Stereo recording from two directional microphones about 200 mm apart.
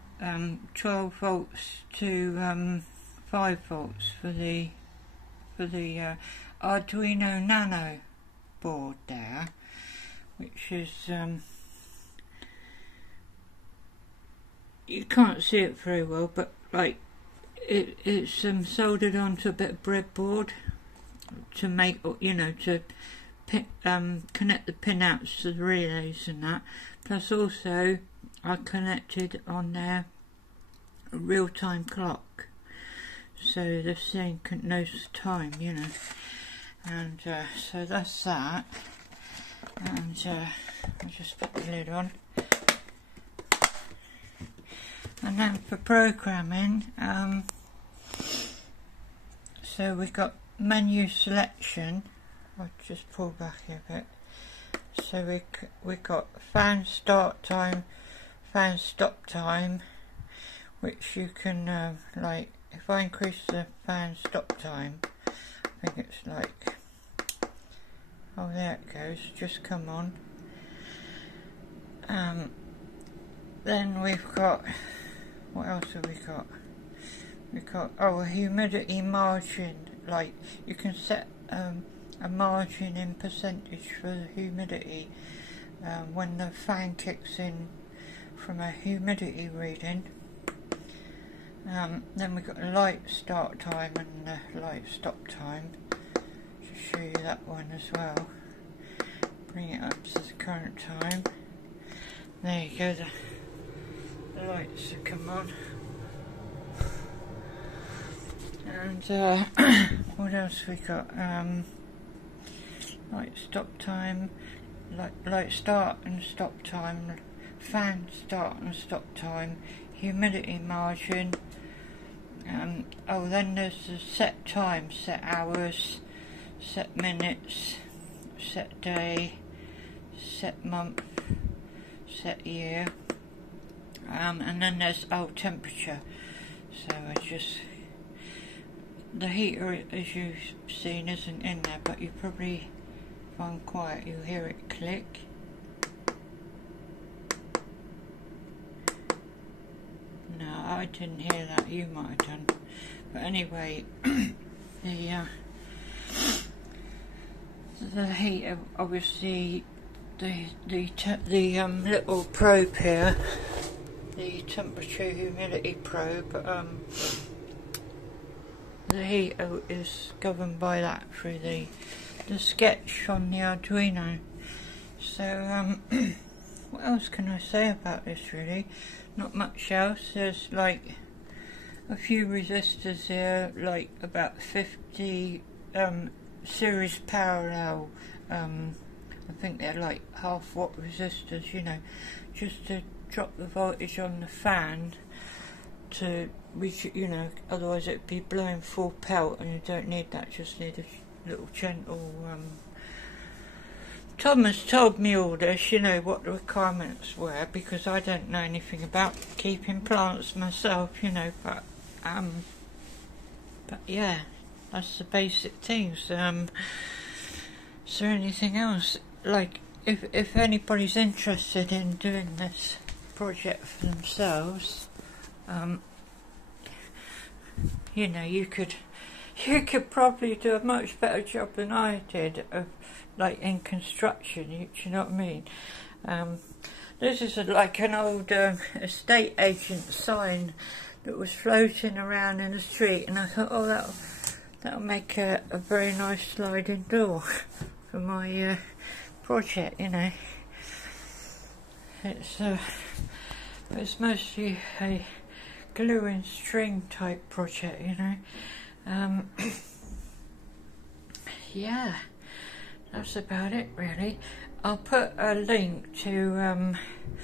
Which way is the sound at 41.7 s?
10° left (ahead or behind).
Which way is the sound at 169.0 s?
5° left (ahead or behind).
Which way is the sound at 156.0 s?
10° left (ahead or behind).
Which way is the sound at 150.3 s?
10° left (ahead or behind).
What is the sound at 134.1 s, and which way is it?
A man's voice, 10° left (ahead or behind).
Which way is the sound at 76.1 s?
15° left (ahead or behind).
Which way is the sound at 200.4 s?
15° left (ahead or behind).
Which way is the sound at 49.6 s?
15° left (ahead or behind).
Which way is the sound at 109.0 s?
20° right (ahead or behind).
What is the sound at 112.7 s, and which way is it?
Speech, 10° left (ahead or behind).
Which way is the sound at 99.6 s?
15° left (ahead or behind).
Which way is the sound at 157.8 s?
10° left (ahead or behind).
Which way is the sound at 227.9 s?
Centre (ahead or behind).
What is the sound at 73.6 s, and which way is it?
A woman's voice, 15° left (ahead or behind).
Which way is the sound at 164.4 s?
10° left (ahead or behind).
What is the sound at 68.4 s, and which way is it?
A woman's voice, 15° left (ahead or behind).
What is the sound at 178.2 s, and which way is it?
Speech, 15° left (ahead or behind).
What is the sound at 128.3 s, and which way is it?
Speech, 10° left (ahead or behind).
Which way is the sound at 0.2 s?
10° left (ahead or behind).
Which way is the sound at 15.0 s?
15° left (ahead or behind).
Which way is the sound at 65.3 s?
15° left (ahead or behind).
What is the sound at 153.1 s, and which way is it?
A woman's voice, 10° left (ahead or behind).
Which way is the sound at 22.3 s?
15° left (ahead or behind).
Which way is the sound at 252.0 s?
5° right (ahead or behind).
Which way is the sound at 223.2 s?
10° left (ahead or behind).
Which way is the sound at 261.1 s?
5° left (ahead or behind).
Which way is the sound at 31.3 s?
15° left (ahead or behind).